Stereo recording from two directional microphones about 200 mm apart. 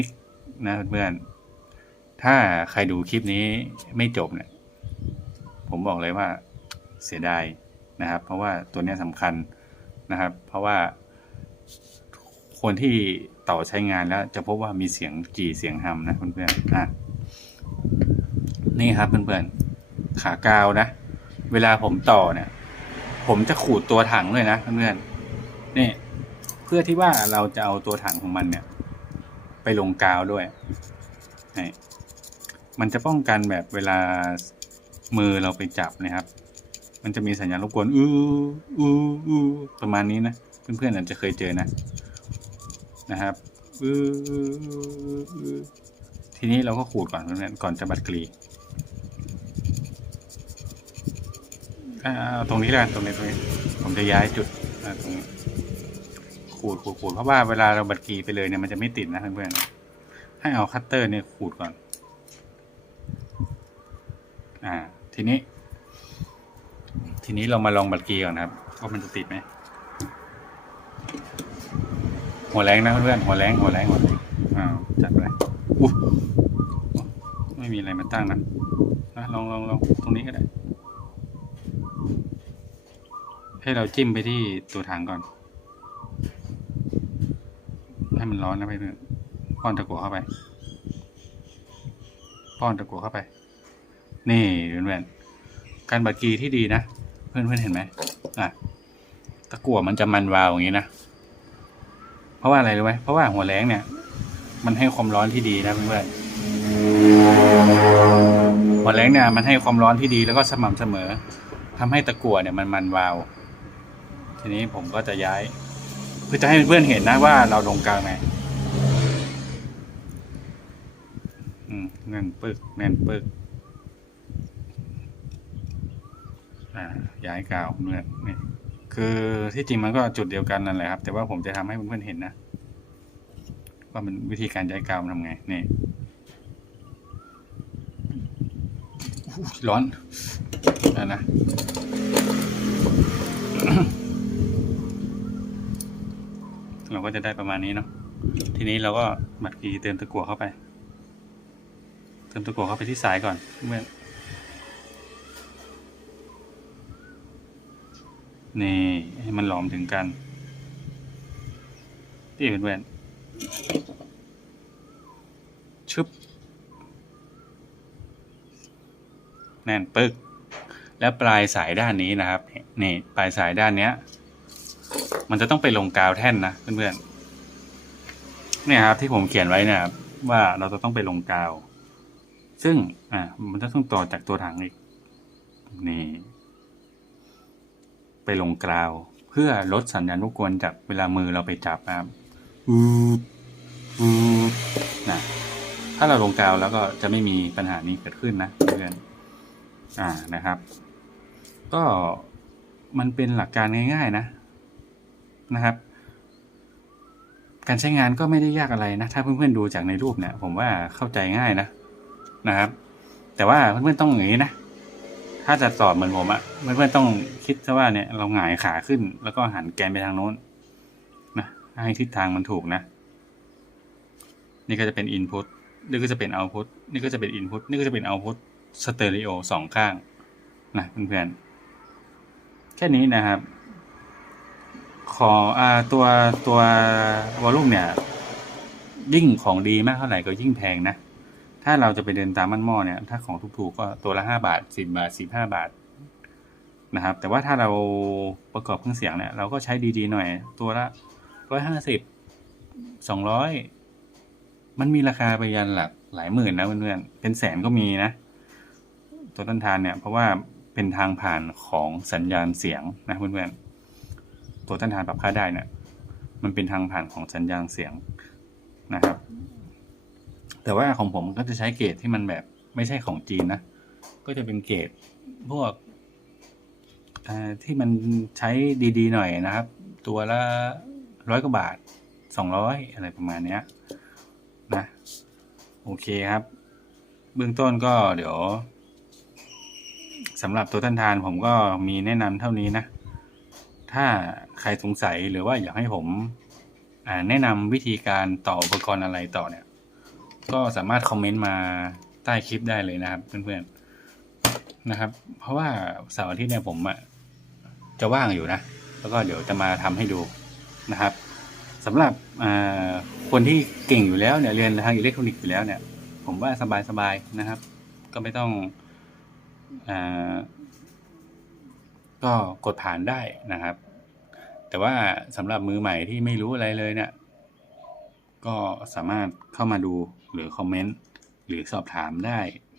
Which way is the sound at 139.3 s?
10° left (ahead or behind).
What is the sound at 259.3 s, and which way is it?
Speech, 10° right (ahead or behind).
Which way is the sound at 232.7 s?
15° right (ahead or behind).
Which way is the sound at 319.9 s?
5° right (ahead or behind).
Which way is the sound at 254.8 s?
10° right (ahead or behind).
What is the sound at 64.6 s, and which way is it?
Music, 10° right (ahead or behind).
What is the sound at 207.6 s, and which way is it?
Speech, 10° right (ahead or behind).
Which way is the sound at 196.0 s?
20° right (ahead or behind).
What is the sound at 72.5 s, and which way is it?
Speech, 10° right (ahead or behind).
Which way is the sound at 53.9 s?
5° right (ahead or behind).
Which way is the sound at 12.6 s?
10° right (ahead or behind).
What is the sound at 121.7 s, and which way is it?
Speech, centre (ahead or behind).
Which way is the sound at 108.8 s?
5° right (ahead or behind).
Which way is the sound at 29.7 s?
10° right (ahead or behind).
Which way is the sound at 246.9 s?
10° right (ahead or behind).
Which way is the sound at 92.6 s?
5° left (ahead or behind).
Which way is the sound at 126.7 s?
Centre (ahead or behind).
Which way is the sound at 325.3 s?
10° right (ahead or behind).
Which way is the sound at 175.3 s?
5° right (ahead or behind).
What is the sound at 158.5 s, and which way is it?
Speech, centre (ahead or behind).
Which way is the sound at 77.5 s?
Centre (ahead or behind).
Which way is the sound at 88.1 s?
5° left (ahead or behind).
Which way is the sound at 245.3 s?
10° right (ahead or behind).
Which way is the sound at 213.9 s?
20° right (ahead or behind).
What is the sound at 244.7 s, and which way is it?
Speech, 30° right (ahead or behind).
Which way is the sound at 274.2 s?
30° right (ahead or behind).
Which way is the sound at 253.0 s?
10° right (ahead or behind).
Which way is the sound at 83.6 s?
Centre (ahead or behind).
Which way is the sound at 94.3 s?
5° left (ahead or behind).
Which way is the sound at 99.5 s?
Centre (ahead or behind).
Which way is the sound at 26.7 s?
5° right (ahead or behind).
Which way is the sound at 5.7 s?
5° right (ahead or behind).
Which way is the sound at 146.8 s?
5° right (ahead or behind).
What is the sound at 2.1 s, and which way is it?
Speech, 5° right (ahead or behind).